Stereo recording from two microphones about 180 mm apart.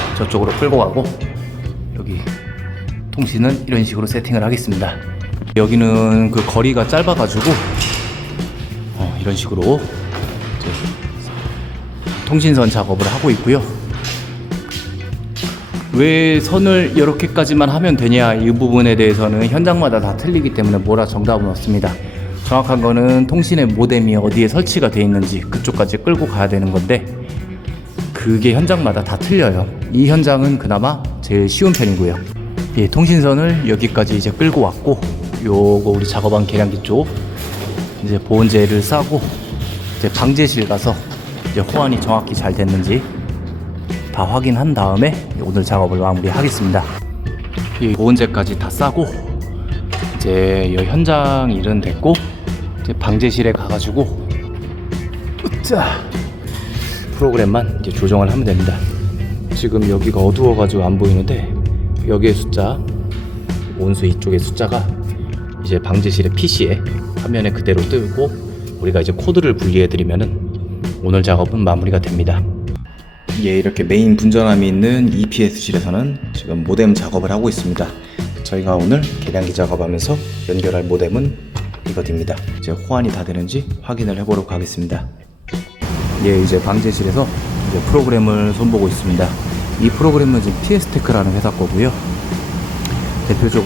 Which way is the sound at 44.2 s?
15° left (ahead or behind).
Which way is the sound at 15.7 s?
Centre (ahead or behind).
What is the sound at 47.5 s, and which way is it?
Speech, centre (ahead or behind).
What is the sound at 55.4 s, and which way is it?
Music, 15° left (ahead or behind).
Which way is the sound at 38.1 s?
10° left (ahead or behind).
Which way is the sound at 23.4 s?
20° left (ahead or behind).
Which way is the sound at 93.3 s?
15° left (ahead or behind).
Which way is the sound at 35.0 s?
Centre (ahead or behind).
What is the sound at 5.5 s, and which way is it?
Speech, 5° left (ahead or behind).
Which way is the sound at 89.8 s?
15° left (ahead or behind).